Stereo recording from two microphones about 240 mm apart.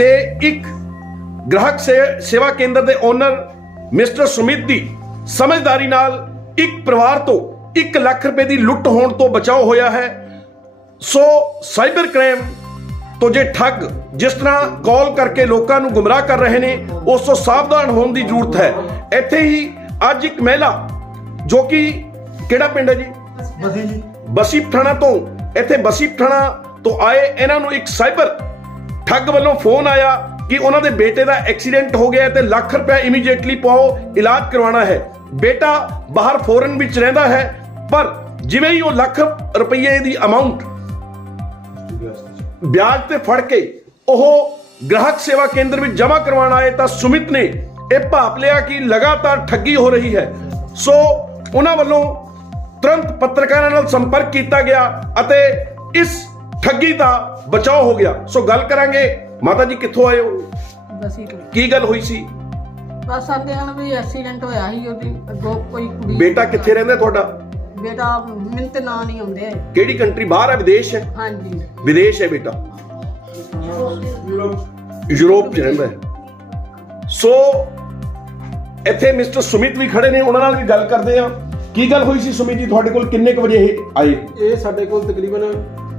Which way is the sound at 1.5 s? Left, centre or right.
Centre.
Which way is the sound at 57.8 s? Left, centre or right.
Centre.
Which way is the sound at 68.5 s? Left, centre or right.
Centre.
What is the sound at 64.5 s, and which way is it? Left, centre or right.
Music, centre.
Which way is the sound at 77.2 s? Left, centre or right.
Centre.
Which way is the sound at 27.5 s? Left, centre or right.
Centre.